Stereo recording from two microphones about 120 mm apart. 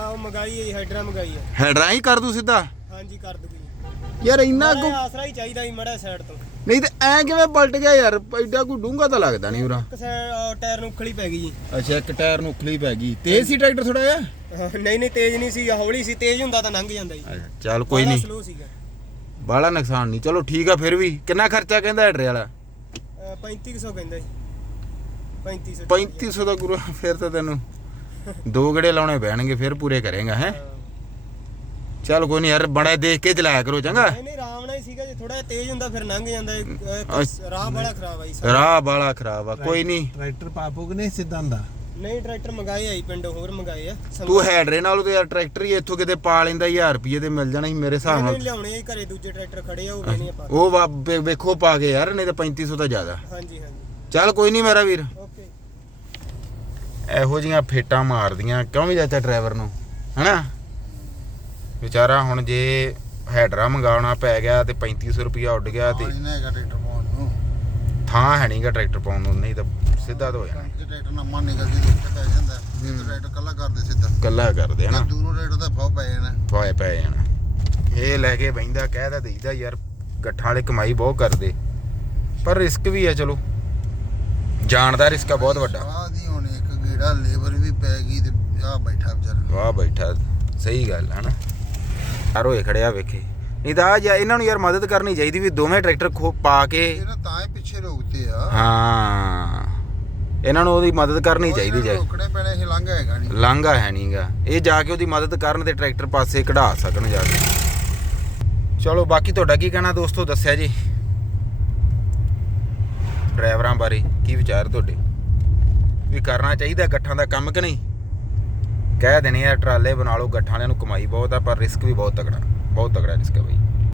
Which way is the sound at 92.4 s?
15° left (ahead or behind).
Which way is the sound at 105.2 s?
25° left (ahead or behind).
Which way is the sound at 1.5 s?
20° right (ahead or behind).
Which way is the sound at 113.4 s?
15° left (ahead or behind).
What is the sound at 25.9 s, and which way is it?
Speech, 15° right (ahead or behind).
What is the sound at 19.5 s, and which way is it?
Speech, 20° right (ahead or behind).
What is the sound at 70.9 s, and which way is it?
Speech, 35° right (ahead or behind).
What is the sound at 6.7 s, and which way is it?
Speech, 30° right (ahead or behind).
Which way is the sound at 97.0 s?
30° right (ahead or behind).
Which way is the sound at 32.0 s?
20° right (ahead or behind).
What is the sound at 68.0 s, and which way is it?
Speech, 5° left (ahead or behind).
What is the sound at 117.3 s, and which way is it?
Speech, 45° left (ahead or behind).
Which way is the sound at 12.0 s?
50° right (ahead or behind).